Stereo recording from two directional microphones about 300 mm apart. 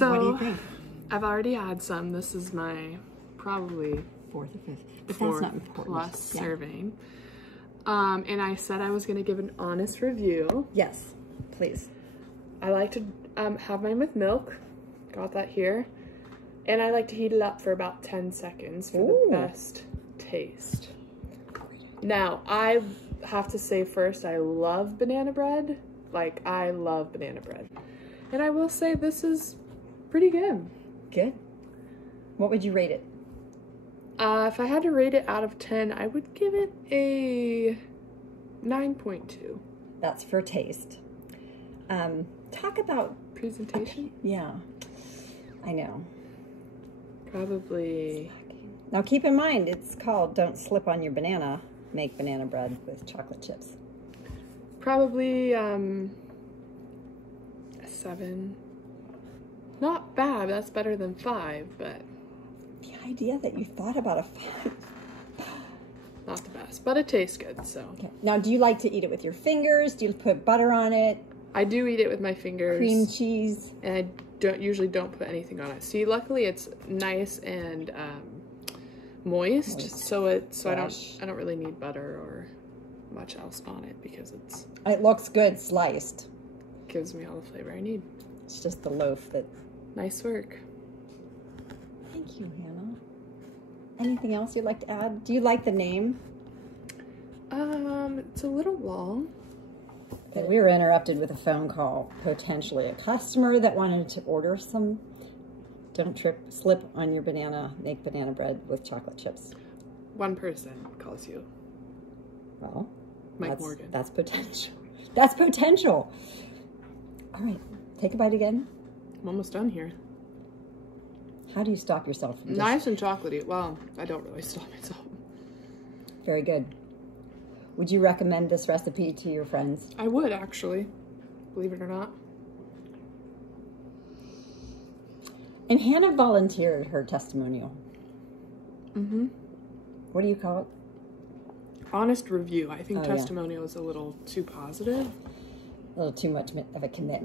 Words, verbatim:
So, what do you think? I've already had some. This is my probably fourth or fifth, but fourth that's not important. Plus yeah. serving. Um, and I said I was going to give an honest review. Yes, please. I like to um, have mine with milk. Got that here. And I like to heat it up for about ten seconds for Ooh. the best taste. Now, I have to say first, I love banana bread. Like, I love banana bread. And I will say this is pretty good. Good. What would you rate it? Uh, if I had to rate it out of ten, I would give it a nine point two. That's for taste. Um, talk about... Presentation? Yeah. I know. Probably... Now keep in mind, it's called Don't Slip on Your Banana, Make Banana Bread with Chocolate Chips. Probably um, a seven. Not bad, that's better than five, but... The idea that you thought about a five. Not the best, but it tastes good, so. Okay. Now, do you like to eat it with your fingers? Do you put butter on it? I do eat it with my fingers. Cream cheese. And I don't usually don't put anything on it. See, luckily it's nice and um, moist, moist, so it so Gosh. I don't I don't really need butter or much else on it because it's. It looks good sliced. Gives me all the flavor I need. It's just the loaf that. Nice work. Thank you, Hannah. Anything else you'd like to add? Do you like the name? Um, it's a little long. And we were interrupted with a phone call, potentially a customer that wanted to order some Don't Trip, Slip on Your Banana, Make Banana Bread with Chocolate Chips. One person calls you. Well, Mike that's, Morgan. That's potential. That's potential. All right, take a bite again. I'm almost done here. How do you stop yourself from Nice and chocolatey. Well, I don't really stop myself. Very good. Would you recommend this recipe to your friends? I would, actually. Believe it or not. And Hannah volunteered her testimonial. Mm-hmm. What do you call it? Honest review. I think oh, testimonial yeah. is a little too positive. A little too much of a commitment.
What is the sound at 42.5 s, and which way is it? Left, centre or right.
A woman's voice, right.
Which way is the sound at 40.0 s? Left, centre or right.
Right.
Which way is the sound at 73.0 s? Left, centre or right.
Centre.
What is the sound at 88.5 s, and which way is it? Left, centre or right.
Speech, centre.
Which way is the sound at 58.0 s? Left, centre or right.
Centre.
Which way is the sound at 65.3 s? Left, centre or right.
Centre.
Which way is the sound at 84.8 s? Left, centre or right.
Centre.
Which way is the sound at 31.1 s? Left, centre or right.
Right.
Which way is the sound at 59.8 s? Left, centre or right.
Centre.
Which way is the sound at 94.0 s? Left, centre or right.
Centre.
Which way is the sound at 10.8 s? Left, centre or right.
Right.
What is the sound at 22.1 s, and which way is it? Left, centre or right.
A woman's voice, centre.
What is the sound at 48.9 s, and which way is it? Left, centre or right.
A woman's voice, centre.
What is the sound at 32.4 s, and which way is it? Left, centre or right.
Speech, right.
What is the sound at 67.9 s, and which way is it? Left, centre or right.
A woman's voice, centre.